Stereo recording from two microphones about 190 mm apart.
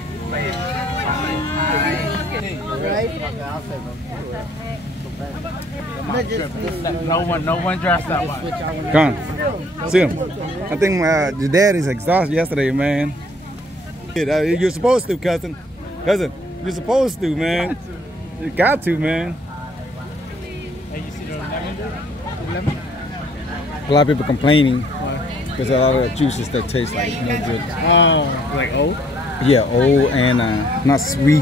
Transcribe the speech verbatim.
No one, no one dressed that way. Come, see him. I think my your daddy's exhausted yesterday, man. You're supposed to, cousin. Cousin, you're supposed to, man. You got to, man. Hey, you see the lemon? A lot of people complaining because a lot of juices that taste like no good. Oh, like old? Yeah, old and uh, not sweet.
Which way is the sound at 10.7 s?
15° right (ahead or behind).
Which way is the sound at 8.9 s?
5° right (ahead or behind).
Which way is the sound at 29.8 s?
30° left (ahead or behind).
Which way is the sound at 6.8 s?
15° left (ahead or behind).